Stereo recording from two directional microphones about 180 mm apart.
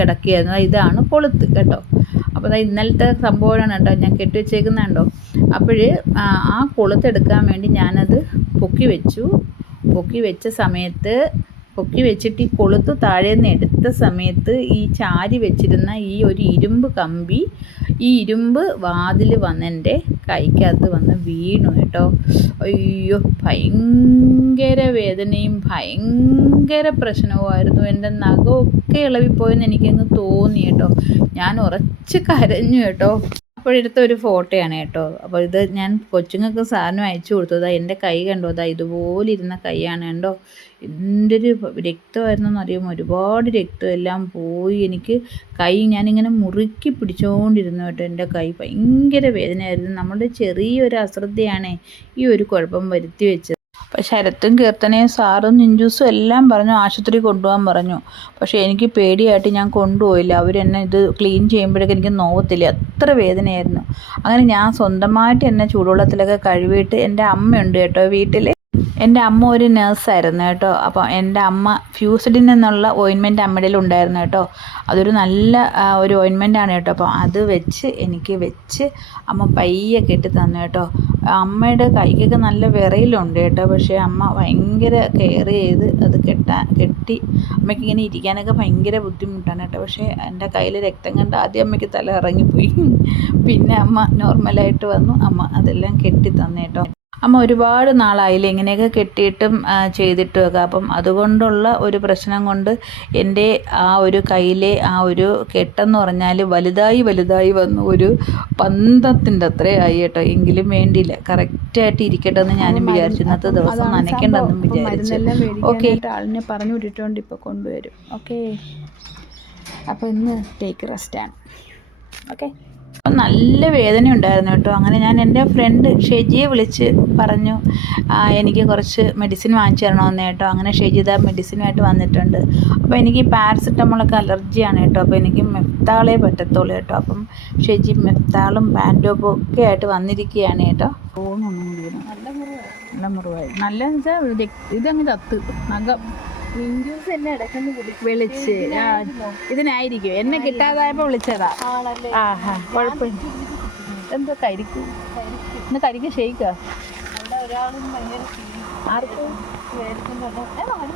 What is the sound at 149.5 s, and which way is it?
Speech, 80° left.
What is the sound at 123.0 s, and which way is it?
Speech, 20° right (ahead or behind).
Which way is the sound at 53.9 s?
30° right (ahead or behind).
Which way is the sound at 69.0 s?
25° right (ahead or behind).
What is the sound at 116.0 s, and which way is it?
Speech, 20° left (ahead or behind).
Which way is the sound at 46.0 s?
5° left (ahead or behind).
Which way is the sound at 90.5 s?
25° right (ahead or behind).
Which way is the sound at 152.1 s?
45° left (ahead or behind).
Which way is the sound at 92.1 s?
25° right (ahead or behind).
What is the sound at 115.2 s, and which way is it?
Speech, 25° right (ahead or behind).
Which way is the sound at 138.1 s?
15° right (ahead or behind).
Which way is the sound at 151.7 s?
30° left (ahead or behind).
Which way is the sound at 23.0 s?
5° right (ahead or behind).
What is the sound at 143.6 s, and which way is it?
Speech, 65° left (ahead or behind).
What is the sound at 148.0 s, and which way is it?
Speech, 70° left (ahead or behind).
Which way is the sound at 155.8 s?
50° left (ahead or behind).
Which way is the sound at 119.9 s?
20° left (ahead or behind).